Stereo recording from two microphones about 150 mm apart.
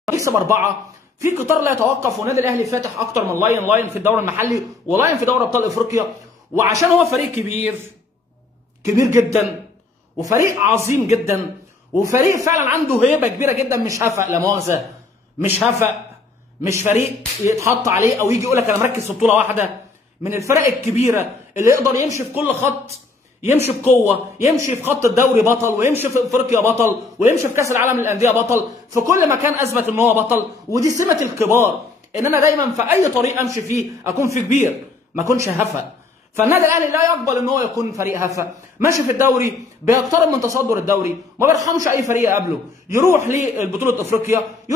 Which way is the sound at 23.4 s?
15° right (ahead or behind).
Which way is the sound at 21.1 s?
20° right (ahead or behind).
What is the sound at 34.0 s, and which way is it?
A man's voice, 20° right (ahead or behind).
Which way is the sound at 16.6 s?
20° right (ahead or behind).